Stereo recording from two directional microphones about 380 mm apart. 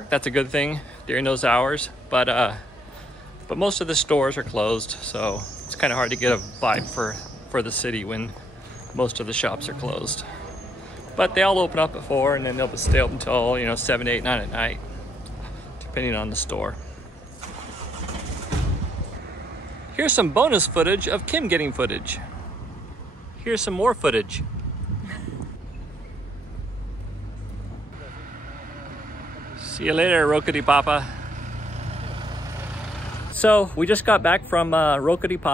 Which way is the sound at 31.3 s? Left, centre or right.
Centre.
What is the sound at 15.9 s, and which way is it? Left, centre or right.
Speech, centre.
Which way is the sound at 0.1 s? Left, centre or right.
Centre.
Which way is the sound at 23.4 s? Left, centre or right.
Centre.